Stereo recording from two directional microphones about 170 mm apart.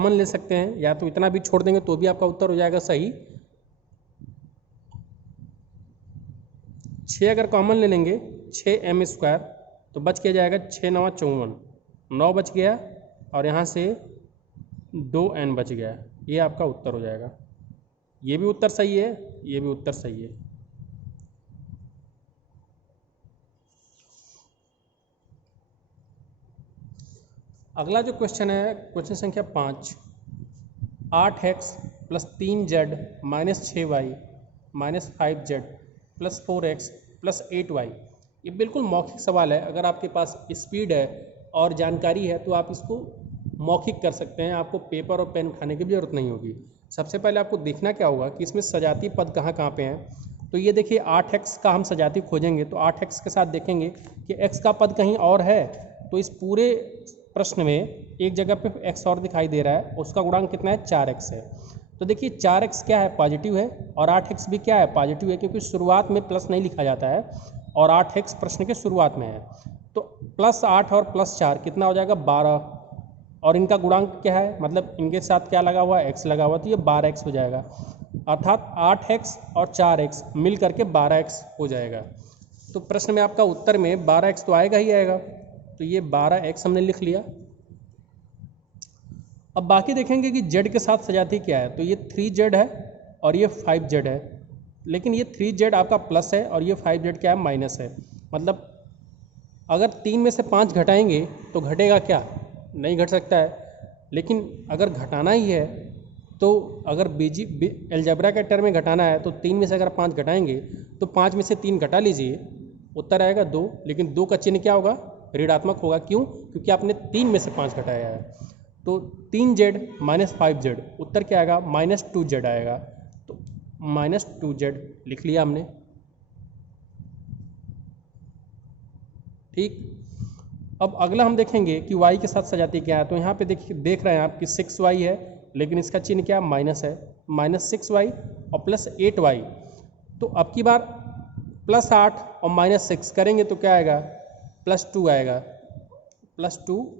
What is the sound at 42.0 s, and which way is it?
A woman's voice, 55° right (ahead or behind).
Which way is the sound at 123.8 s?
55° right (ahead or behind).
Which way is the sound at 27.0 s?
55° right (ahead or behind).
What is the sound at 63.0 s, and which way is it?
A woman's voice, 40° right (ahead or behind).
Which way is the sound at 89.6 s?
45° right (ahead or behind).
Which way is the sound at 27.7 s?
65° right (ahead or behind).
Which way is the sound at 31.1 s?
50° right (ahead or behind).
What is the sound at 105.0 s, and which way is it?
A man's voice, 55° right (ahead or behind).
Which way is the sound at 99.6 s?
50° right (ahead or behind).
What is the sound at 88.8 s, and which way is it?
Clicking, 55° right (ahead or behind).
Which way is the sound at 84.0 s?
60° right (ahead or behind).